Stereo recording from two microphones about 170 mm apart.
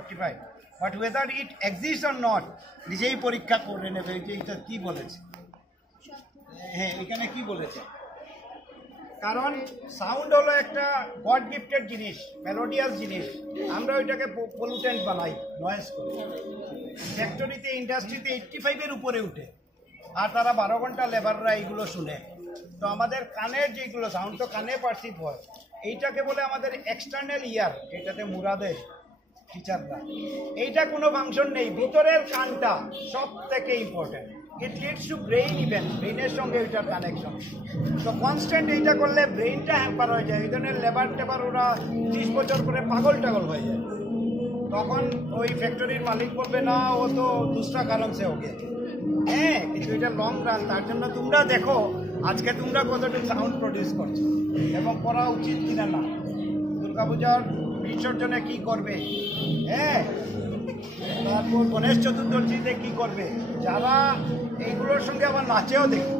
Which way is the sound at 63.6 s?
10° right (ahead or behind).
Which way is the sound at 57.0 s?
10° left (ahead or behind).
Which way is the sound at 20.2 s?
5° left (ahead or behind).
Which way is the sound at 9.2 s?
15° left (ahead or behind).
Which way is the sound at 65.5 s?
20° right (ahead or behind).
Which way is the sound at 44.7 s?
10° right (ahead or behind).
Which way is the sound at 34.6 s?
10° right (ahead or behind).